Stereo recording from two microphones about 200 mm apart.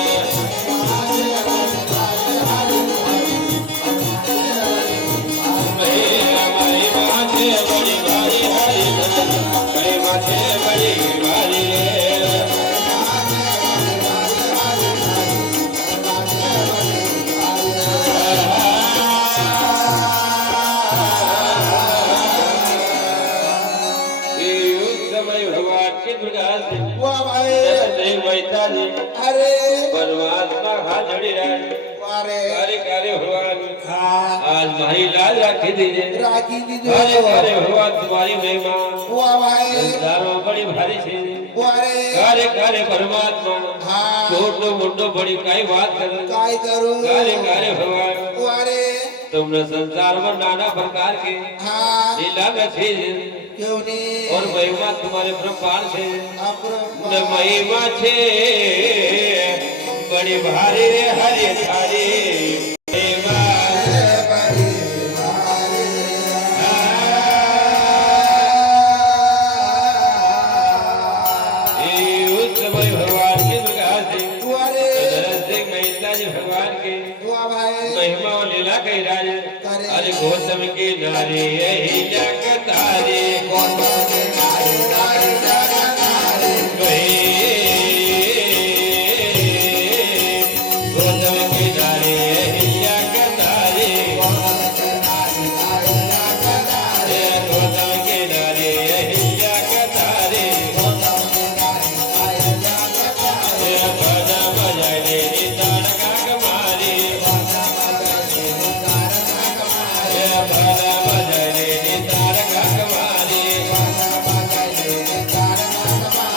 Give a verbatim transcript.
परमात्मा हाजड़ी कार्य कार्य भगवान आज माही लाज राखी दीजिए राखी दीजिए कार्य कार्य भगवान तुम्हारी महिमा संसारों बड़ी भारी छे कार्य कार्य परमात्मा छोटो मोटो बड़ी काई बात करूं काई करूं कार्य कार्य भगवान तुमने संसार में नाना प्रकार के लीला में छे क्यों नहीं और महिमा तुम्हारे ब्रह्मांड से न महिमा छे बड़ी भारी रे हरि हरि महिमा बड़ी भारी ये उस समय भगवान की प्रकाश से से महिला जी भगवान के महिमा और लीला कही राज अरे गौतम की नारी यही जगत तारी गौतम की नारी नारी जगत तारी गौतम की नारी यही जगत तारी गौतम की नारी यही जगत तारी गौतम की नारी यही जगत तारी बजा बजा देनी तारका कमारी बजा बजा देनी तारका कमारी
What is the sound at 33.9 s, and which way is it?
A man's voice, 55° left (ahead or behind).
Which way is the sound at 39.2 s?
20° left (ahead or behind).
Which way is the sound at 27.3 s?
40° left (ahead or behind).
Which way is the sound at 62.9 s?
35° left (ahead or behind).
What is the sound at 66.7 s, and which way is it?
Music, 45° left (ahead or behind).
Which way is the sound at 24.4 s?
55° left (ahead or behind).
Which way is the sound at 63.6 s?
55° left (ahead or behind).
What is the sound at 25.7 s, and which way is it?
A man's voice, 55° left (ahead or behind).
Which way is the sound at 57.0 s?
55° left (ahead or behind).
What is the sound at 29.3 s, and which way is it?
Music, 10° left (ahead or behind).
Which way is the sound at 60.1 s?
45° left (ahead or behind).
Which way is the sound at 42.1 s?
40° left (ahead or behind).